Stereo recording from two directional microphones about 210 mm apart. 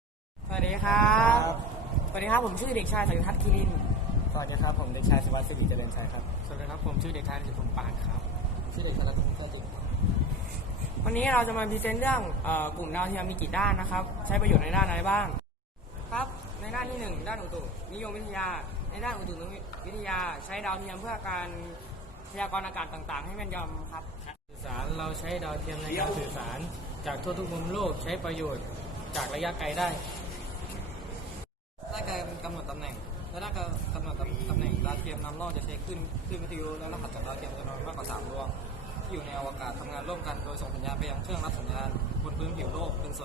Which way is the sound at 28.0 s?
Centre (ahead or behind).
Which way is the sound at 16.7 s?
5° left (ahead or behind).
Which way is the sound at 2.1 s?
10° left (ahead or behind).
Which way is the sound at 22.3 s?
5° left (ahead or behind).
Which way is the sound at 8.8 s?
20° right (ahead or behind).